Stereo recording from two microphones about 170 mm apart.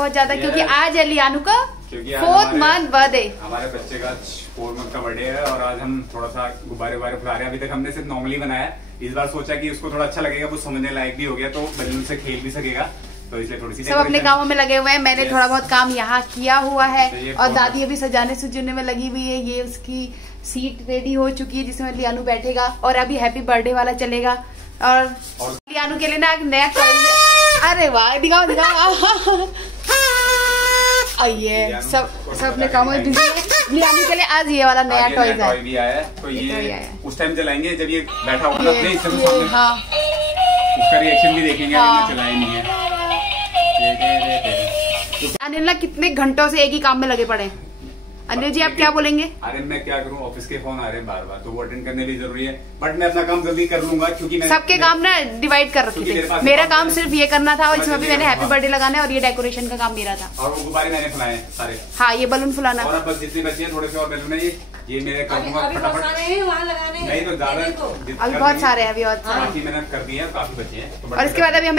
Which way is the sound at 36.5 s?
10° left (ahead or behind).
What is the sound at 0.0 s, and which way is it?
A woman's voice, 10° left (ahead or behind).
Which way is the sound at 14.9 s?
10° right (ahead or behind).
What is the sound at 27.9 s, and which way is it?
A woman's voice, 40° right (ahead or behind).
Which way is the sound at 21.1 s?
15° left (ahead or behind).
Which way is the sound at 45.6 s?
5° left (ahead or behind).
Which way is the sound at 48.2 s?
10° left (ahead or behind).